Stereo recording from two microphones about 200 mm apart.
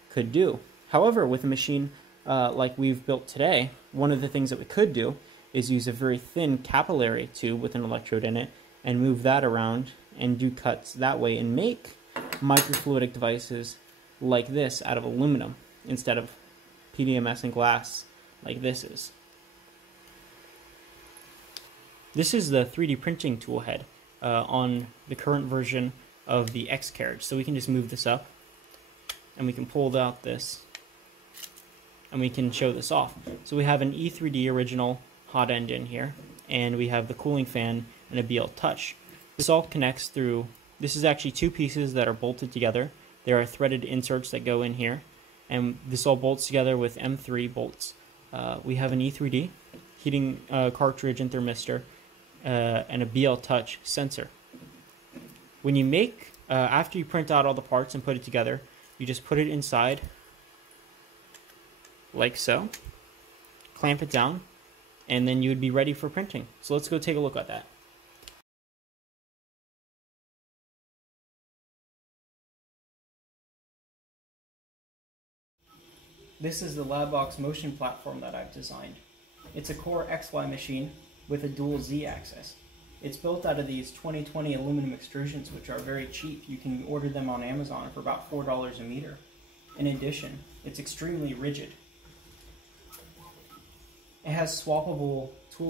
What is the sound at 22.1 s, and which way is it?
Speech, 35° right (ahead or behind).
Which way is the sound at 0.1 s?
25° right (ahead or behind).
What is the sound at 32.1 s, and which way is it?
Speech, 35° right (ahead or behind).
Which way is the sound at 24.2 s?
35° right (ahead or behind).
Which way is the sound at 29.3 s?
35° right (ahead or behind).